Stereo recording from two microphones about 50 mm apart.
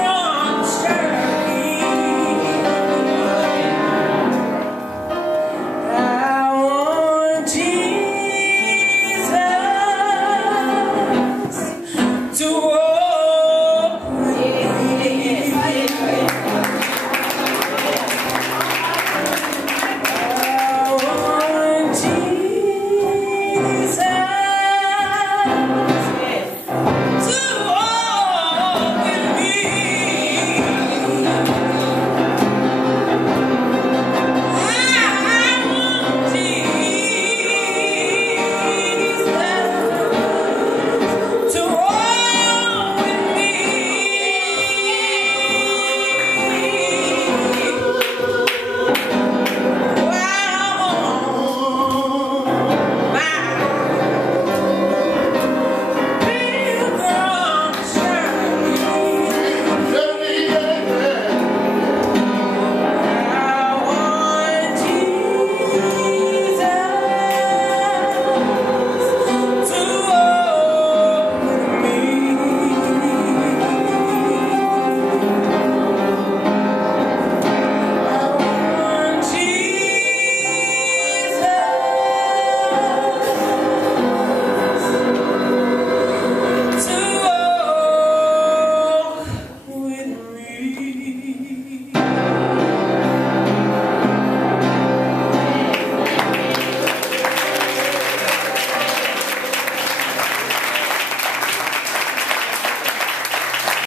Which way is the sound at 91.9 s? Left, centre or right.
Centre.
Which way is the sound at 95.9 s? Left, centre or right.
Centre.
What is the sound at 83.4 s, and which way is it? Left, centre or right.
Music, centre.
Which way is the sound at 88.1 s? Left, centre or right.
Centre.